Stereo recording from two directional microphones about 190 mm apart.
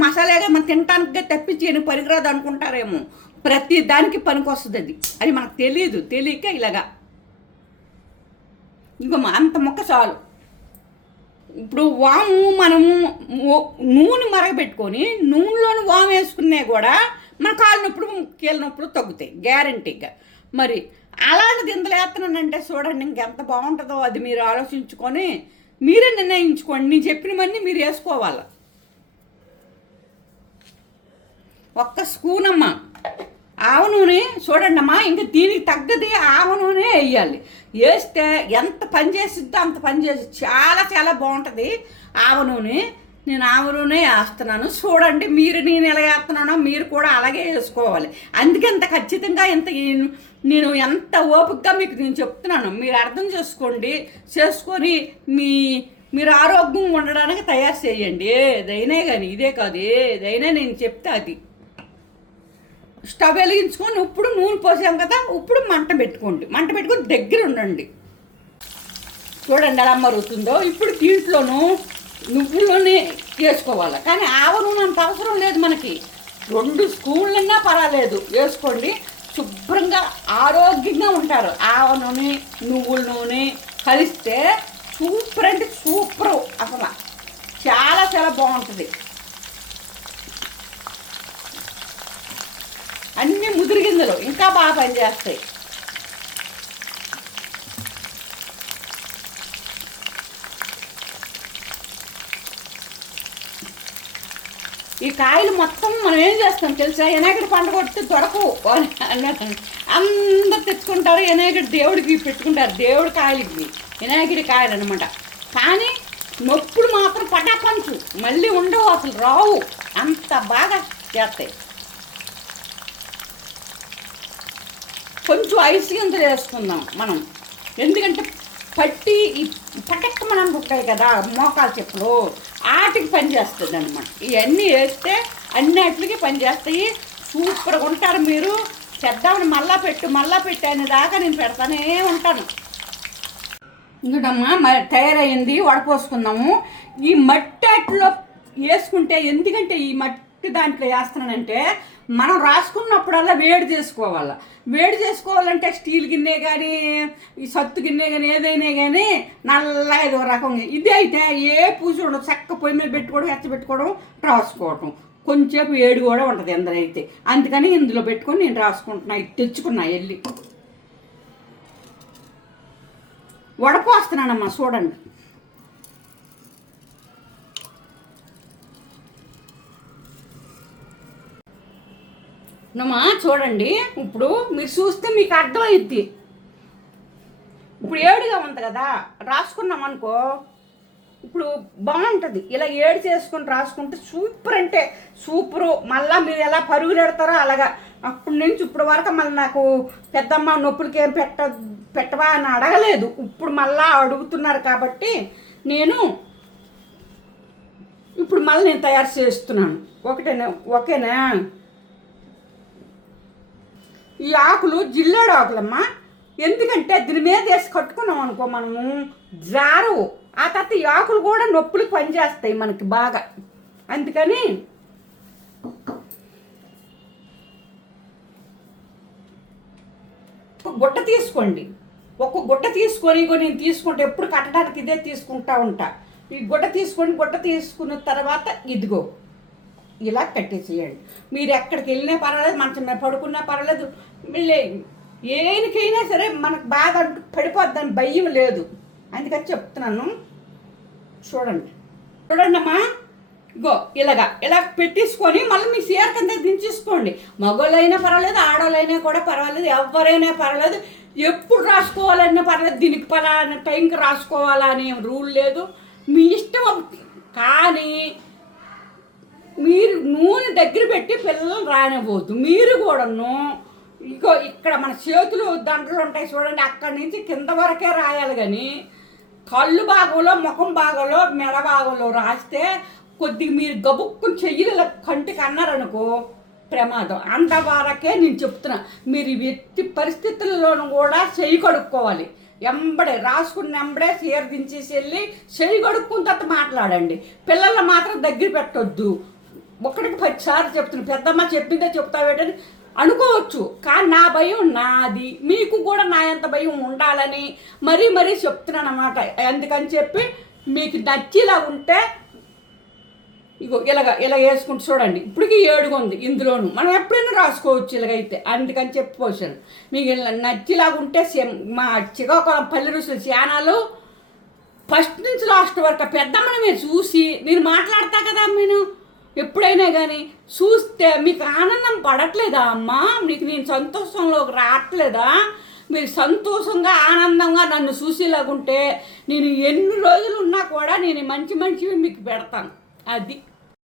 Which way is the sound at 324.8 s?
25° left (ahead or behind).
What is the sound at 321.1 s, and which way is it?
Speech, 25° left (ahead or behind).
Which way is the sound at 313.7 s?
30° left (ahead or behind).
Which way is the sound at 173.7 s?
20° left (ahead or behind).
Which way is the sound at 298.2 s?
25° left (ahead or behind).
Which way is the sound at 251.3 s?
25° left (ahead or behind).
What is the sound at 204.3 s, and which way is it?
A woman's voice, 20° left (ahead or behind).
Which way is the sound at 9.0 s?
35° left (ahead or behind).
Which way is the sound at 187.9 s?
5° right (ahead or behind).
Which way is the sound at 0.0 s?
45° left (ahead or behind).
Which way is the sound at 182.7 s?
25° left (ahead or behind).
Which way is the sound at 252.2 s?
35° left (ahead or behind).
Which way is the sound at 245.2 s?
35° left (ahead or behind).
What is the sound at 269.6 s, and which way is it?
A woman's voice, 25° left (ahead or behind).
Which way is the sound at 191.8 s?
5° left (ahead or behind).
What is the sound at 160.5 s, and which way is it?
Speech, 20° left (ahead or behind).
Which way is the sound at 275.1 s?
25° left (ahead or behind).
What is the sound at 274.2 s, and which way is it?
A woman's voice, 25° left (ahead or behind).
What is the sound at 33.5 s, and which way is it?
A woman's voice, 40° left (ahead or behind).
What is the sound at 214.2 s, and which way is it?
Speech, 20° left (ahead or behind).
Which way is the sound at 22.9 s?
40° left (ahead or behind).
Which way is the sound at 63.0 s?
45° left (ahead or behind).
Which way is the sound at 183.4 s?
30° left (ahead or behind).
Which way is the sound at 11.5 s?
45° left (ahead or behind).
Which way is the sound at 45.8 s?
40° left (ahead or behind).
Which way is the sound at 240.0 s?
25° left (ahead or behind).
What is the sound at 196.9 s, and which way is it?
A woman's voice, 10° left (ahead or behind).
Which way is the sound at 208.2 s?
25° left (ahead or behind).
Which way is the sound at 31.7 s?
45° left (ahead or behind).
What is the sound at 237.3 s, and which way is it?
Speech, 25° left (ahead or behind).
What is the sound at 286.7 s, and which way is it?
A woman's voice, 30° left (ahead or behind).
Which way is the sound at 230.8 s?
30° left (ahead or behind).